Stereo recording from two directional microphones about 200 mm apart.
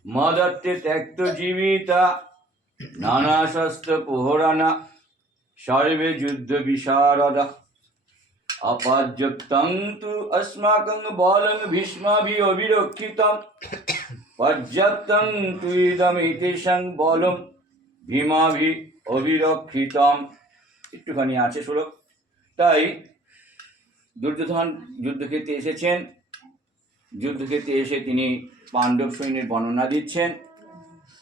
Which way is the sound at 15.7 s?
20° right (ahead or behind).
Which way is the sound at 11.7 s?
25° right (ahead or behind).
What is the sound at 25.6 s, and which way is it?
Speech, 35° right (ahead or behind).